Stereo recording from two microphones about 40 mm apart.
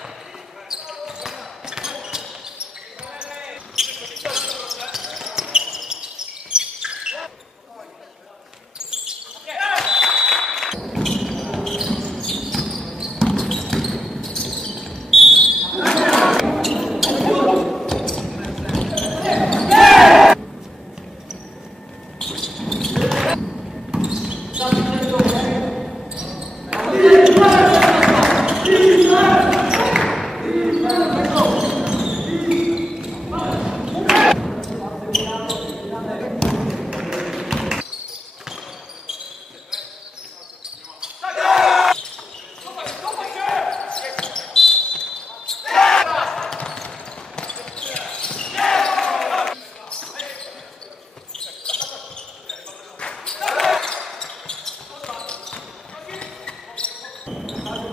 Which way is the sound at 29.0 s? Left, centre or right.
Right.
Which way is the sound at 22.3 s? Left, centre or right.
Centre.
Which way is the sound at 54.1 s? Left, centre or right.
Centre.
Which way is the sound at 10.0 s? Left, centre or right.
Centre.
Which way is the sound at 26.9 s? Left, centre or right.
Centre.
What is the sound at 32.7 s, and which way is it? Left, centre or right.
Basketball bounce, right.